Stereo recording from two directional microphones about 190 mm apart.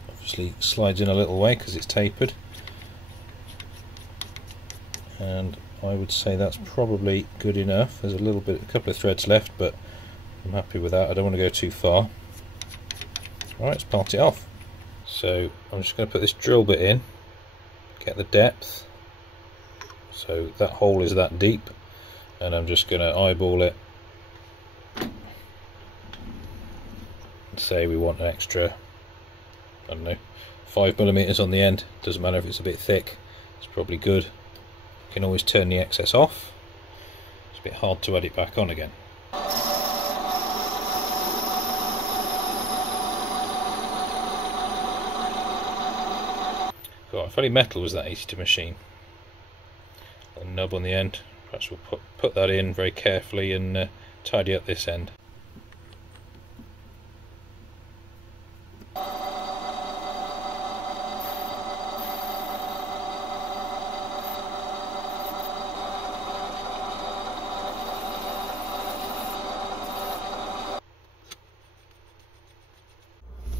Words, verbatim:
obviously slides in a little way because it's tapered, and I would say that's probably good enough. There's a little bit, a couple of threads left, but I'm happy with that. I don't want to go too far. Alright, let's part it off. So I'm just going to put this drill bit in, get the depth, so that hole is that deep, and I'm just going to eyeball it and say we want an extra, I don't know, five millimeters on the end. Doesn't matter if it's a bit thick, it's probably good. You can always turn the excess off. It's a bit hard to add it back on again. God, if only metal was that easy to machine. A nub on the end. Perhaps we'll put, put that in very carefully and uh, tidy up this end.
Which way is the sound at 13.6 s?
15° left (ahead or behind).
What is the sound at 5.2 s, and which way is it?
Speech, 25° left (ahead or behind).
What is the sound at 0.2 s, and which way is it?
Speech, 30° left (ahead or behind).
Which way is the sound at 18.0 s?
20° left (ahead or behind).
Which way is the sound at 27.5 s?
35° left (ahead or behind).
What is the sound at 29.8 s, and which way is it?
Speech, 30° left (ahead or behind).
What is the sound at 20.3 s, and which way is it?
Speech, 20° left (ahead or behind).